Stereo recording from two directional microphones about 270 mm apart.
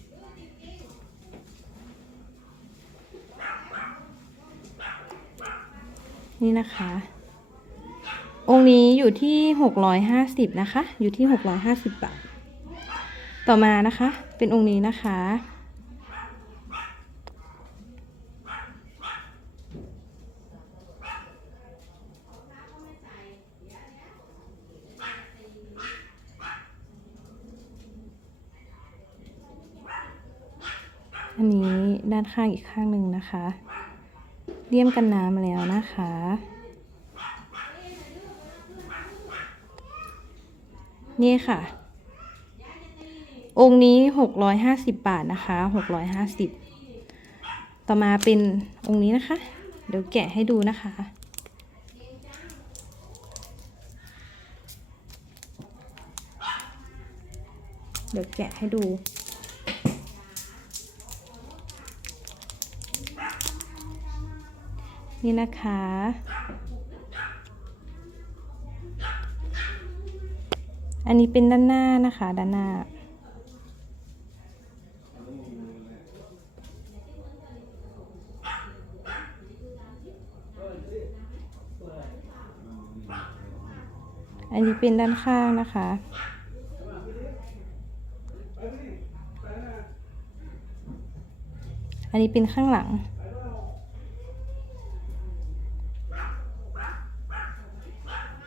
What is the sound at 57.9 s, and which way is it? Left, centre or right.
Speech, centre.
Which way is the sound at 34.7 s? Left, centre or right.
Centre.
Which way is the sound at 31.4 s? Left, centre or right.
Centre.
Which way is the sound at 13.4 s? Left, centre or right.
Centre.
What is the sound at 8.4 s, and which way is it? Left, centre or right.
Speech, centre.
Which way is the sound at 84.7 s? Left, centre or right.
Centre.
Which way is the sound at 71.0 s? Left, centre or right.
Centre.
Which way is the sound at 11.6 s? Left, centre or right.
Left.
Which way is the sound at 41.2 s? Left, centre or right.
Centre.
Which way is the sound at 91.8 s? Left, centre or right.
Centre.